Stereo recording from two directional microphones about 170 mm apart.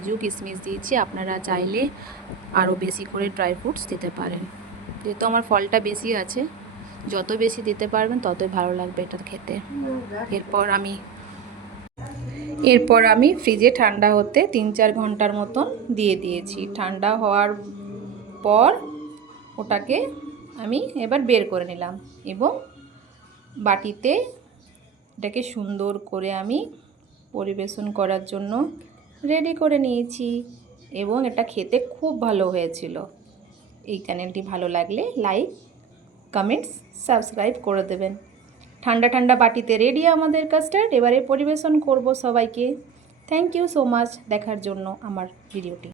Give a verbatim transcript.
কাজু কিশমিশ দিয়েছি, আপনারা চাইলে আরও বেশি করে ড্রাই ফ্রুটস দিতে পারেন। যেহেতু আমার ফলটা বেশি আছে, যত বেশি দিতে পারবেন ততই ভালো লাগবে এটা খেতে। এরপর আমি এরপর আমি ফ্রিজে ঠান্ডা হতে তিন চার ঘন্টার মতন দিয়ে দিয়েছি। ঠান্ডা হওয়ার পর ওটাকে আমি এবার বের করে নিলাম এবং বাটিতে এটাকে সুন্দর করে আমি পরিবেশন করার জন্য রেডি করে নিয়েছি এবং এটা খেতে খুব ভালো হয়েছিল। এই চ্যানেলটি ভালো লাগলে লাইক, কমেন্টস, সাবস্ক্রাইব করে দেবেন। ঠান্ডা ঠান্ডা বাটিতে রেডি আমাদের কাস্টার্ড। এবারে পরিবেশন করব সবাইকে। থ্যাংক ইউ সো মাচ দেখার জন্য আমার ভিডিওটি।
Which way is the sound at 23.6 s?
45° right (ahead or behind).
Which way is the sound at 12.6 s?
70° right (ahead or behind).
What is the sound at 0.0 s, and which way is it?
A woman's voice, 50° right (ahead or behind).